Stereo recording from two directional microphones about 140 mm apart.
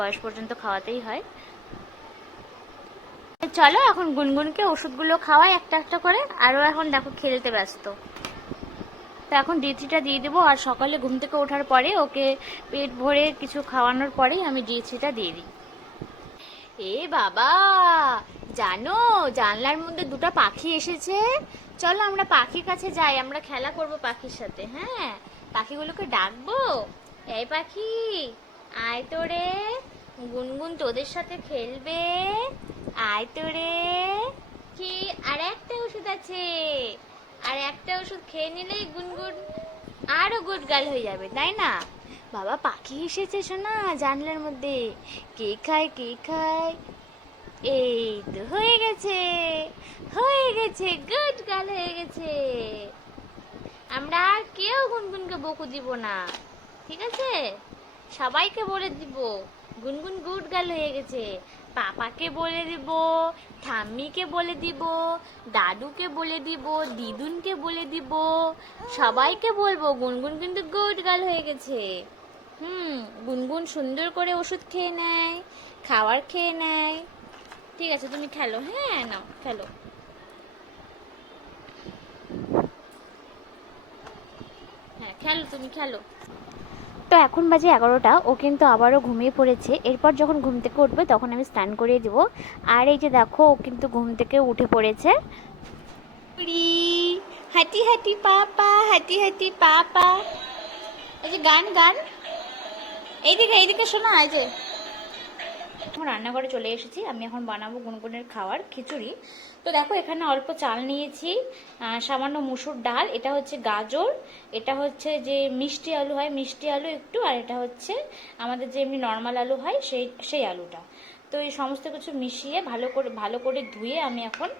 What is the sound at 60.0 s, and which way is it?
A woman's voice, 10° left (ahead or behind).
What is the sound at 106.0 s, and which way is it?
A woman's voice, 15° right (ahead or behind).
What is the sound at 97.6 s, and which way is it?
A child's voice, 50° right (ahead or behind).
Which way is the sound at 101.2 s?
35° right (ahead or behind).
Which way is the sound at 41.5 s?
5° right (ahead or behind).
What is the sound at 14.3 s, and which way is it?
A woman's voice, 25° right (ahead or behind).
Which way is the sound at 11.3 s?
20° right (ahead or behind).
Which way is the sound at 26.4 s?
Centre (ahead or behind).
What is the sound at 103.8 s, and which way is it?
A child's voice, 35° right (ahead or behind).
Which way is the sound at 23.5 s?
Centre (ahead or behind).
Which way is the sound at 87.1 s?
45° left (ahead or behind).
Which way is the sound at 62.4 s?
5° right (ahead or behind).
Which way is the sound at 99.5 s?
40° right (ahead or behind).